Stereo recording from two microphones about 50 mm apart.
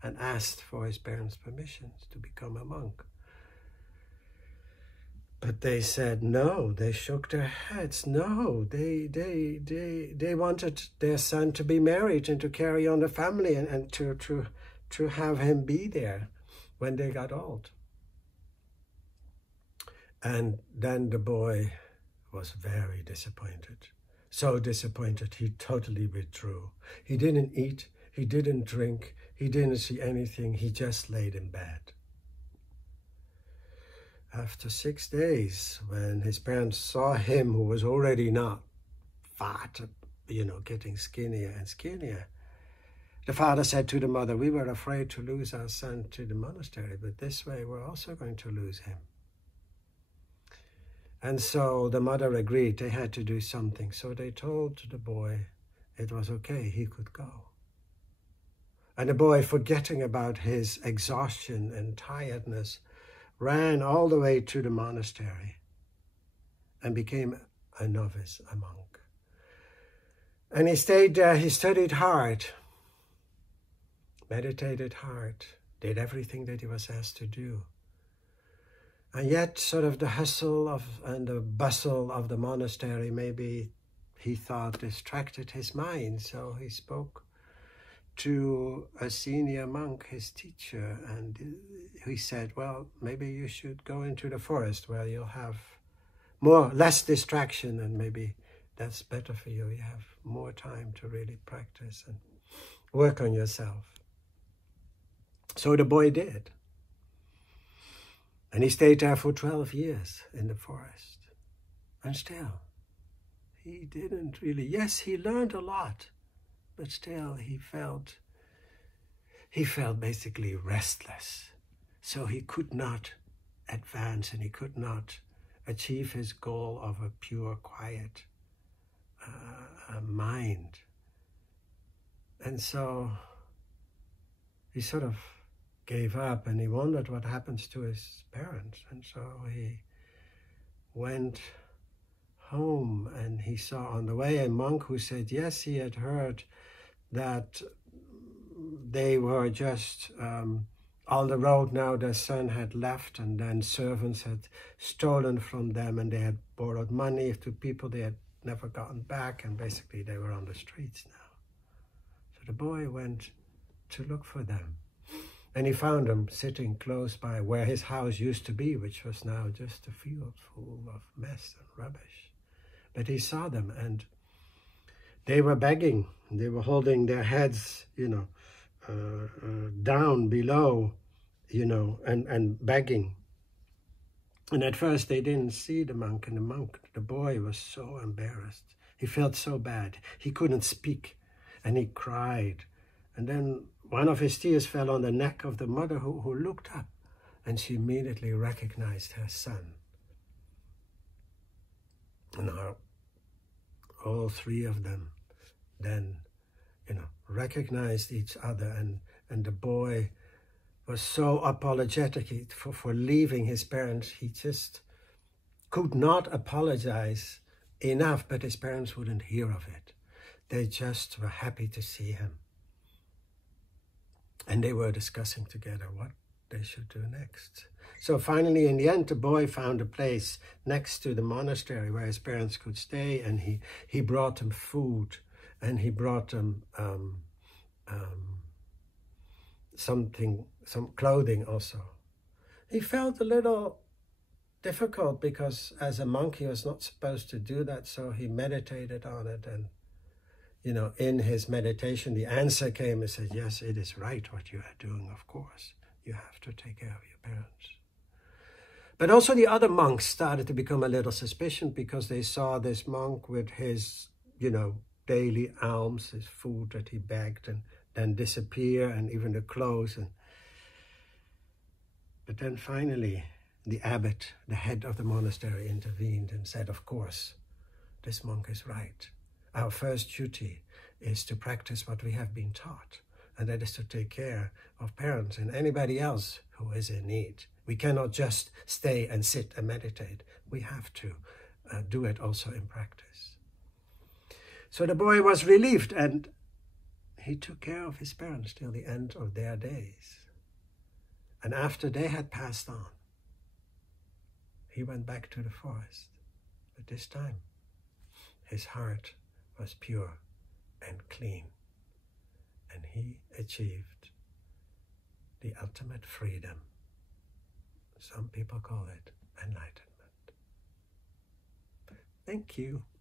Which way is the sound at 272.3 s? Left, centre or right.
Centre.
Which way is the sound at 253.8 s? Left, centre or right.
Centre.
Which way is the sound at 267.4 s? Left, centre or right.
Right.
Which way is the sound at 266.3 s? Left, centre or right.
Centre.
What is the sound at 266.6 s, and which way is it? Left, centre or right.
Speech, right.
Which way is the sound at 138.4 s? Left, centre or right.
Centre.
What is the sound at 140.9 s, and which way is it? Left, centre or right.
Speech, centre.